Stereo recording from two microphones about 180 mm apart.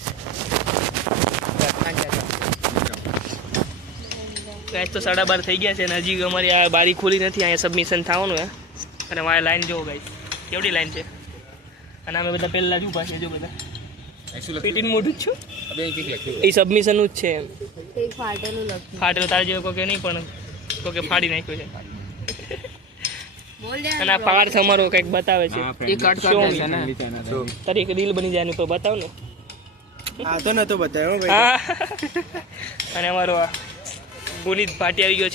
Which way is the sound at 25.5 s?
40° left (ahead or behind).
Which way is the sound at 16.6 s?
40° right (ahead or behind).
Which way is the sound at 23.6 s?
65° right (ahead or behind).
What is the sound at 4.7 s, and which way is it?
Speech, 5° left (ahead or behind).